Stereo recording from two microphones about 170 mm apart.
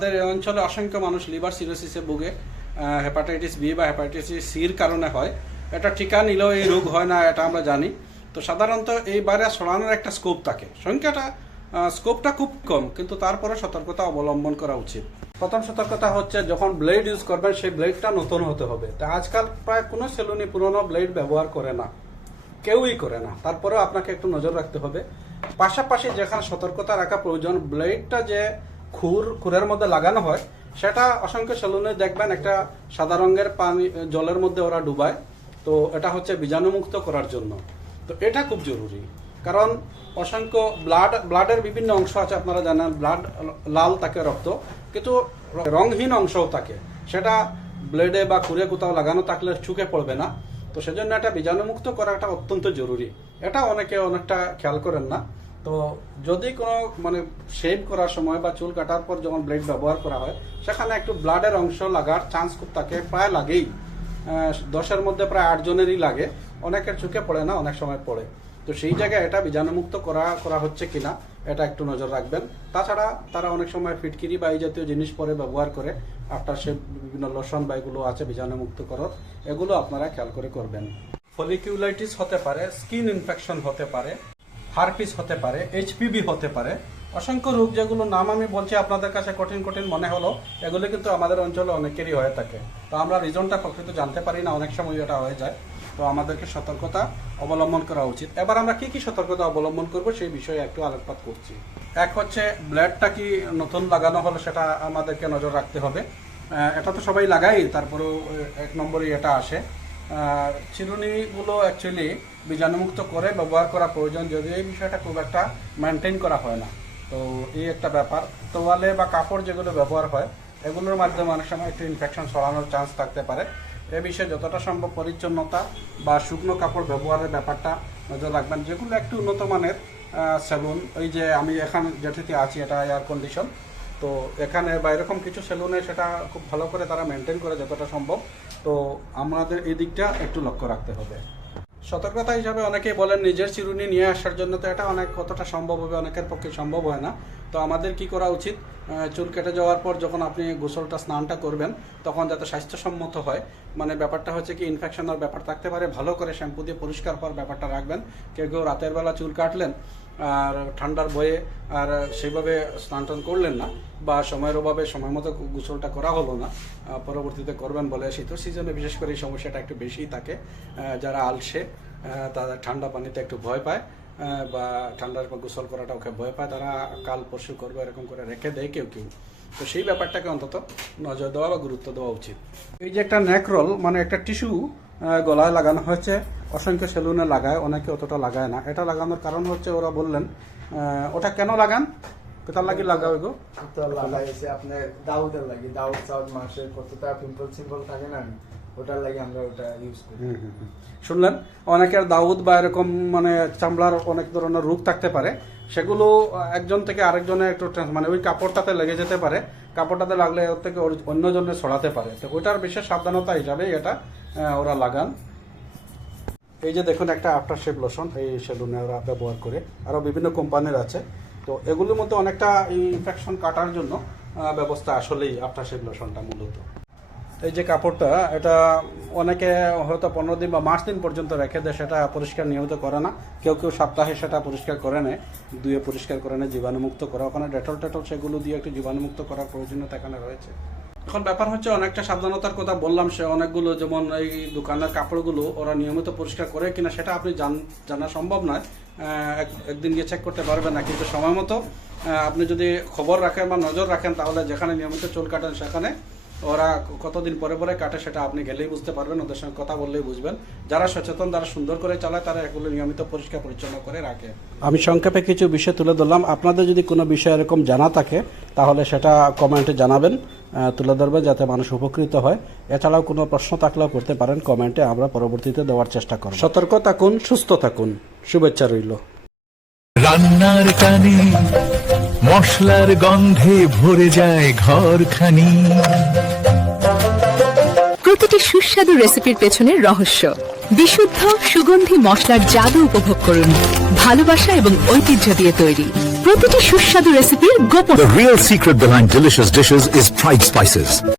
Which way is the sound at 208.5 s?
5° left (ahead or behind).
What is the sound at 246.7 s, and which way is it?
A man's voice, 10° right (ahead or behind).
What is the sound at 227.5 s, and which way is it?
Speech, 5° left (ahead or behind).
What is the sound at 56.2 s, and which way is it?
Speech, 10° left (ahead or behind).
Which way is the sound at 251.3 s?
Centre (ahead or behind).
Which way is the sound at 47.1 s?
Centre (ahead or behind).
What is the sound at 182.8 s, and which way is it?
Speech, 10° left (ahead or behind).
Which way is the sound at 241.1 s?
5° right (ahead or behind).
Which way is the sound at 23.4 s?
10° left (ahead or behind).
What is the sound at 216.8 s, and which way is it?
A man's voice, 10° left (ahead or behind).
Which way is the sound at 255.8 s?
5° right (ahead or behind).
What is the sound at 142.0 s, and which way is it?
Speech, centre (ahead or behind).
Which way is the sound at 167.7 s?
5° right (ahead or behind).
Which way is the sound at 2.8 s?
Centre (ahead or behind).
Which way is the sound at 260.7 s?
5° right (ahead or behind).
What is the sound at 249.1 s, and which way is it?
Speech, 5° right (ahead or behind).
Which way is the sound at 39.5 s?
5° left (ahead or behind).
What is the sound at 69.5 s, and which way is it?
A man's voice, centre (ahead or behind).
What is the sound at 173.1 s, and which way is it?
A man's voice, 5° right (ahead or behind).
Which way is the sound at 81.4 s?
Centre (ahead or behind).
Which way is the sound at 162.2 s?
5° right (ahead or behind).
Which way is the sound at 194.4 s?
40° left (ahead or behind).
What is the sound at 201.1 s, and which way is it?
Speech, 10° left (ahead or behind).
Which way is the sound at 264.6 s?
10° right (ahead or behind).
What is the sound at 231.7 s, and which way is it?
Speech, centre (ahead or behind).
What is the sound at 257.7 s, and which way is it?
A man's voice, 5° right (ahead or behind).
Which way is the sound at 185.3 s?
15° left (ahead or behind).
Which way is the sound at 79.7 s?
5° left (ahead or behind).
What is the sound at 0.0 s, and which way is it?
Speech, centre (ahead or behind).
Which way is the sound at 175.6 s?
15° right (ahead or behind).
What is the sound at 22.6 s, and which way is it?
Speech, 10° left (ahead or behind).